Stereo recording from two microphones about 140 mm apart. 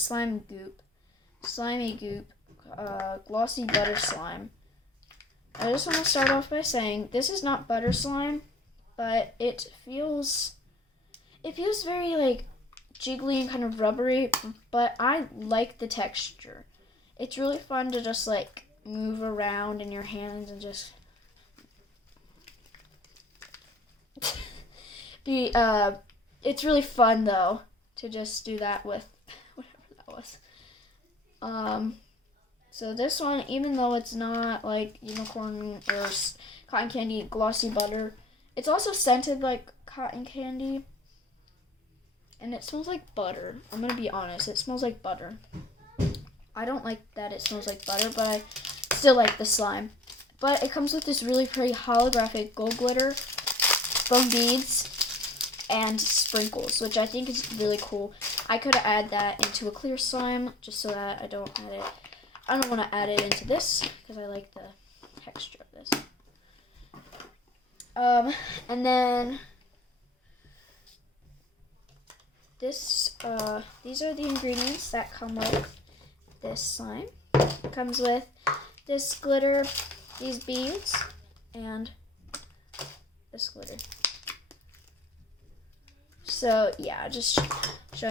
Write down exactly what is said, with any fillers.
slime goop, slimy goop, uh, glossy butter slime. I just want to start off by saying this is not butter slime, but it feels, it feels very like jiggly and kind of rubbery, but I like the texture. It's really fun to just like move around in your hands and just be, uh, it's really fun though to just do that with whatever that was. Um, so this one, even though it's not like unicorn or cotton candy glossy butter, it's also scented like cotton candy, and it smells like butter. I'm gonna be honest, it smells like butter. I don't like that it smells like butter, but I still like the slime. But it comes with this really pretty holographic gold glitter, foam beads, and sprinkles, which I think is really cool. I could add that into a clear slime just so that I don't add it. I don't want to add it into this because I like the texture of this. Um, and then this, uh, these are the ingredients that come with this slime. It comes with this glitter, these beads, and this glitter. So yeah, just showing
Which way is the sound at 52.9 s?
20° left (ahead or behind).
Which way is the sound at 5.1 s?
20° left (ahead or behind).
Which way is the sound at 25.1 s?
30° left (ahead or behind).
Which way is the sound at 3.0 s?
15° left (ahead or behind).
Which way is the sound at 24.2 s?
30° left (ahead or behind).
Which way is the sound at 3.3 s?
30° left (ahead or behind).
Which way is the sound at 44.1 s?
40° left (ahead or behind).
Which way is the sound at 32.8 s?
40° left (ahead or behind).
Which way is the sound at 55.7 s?
35° left (ahead or behind).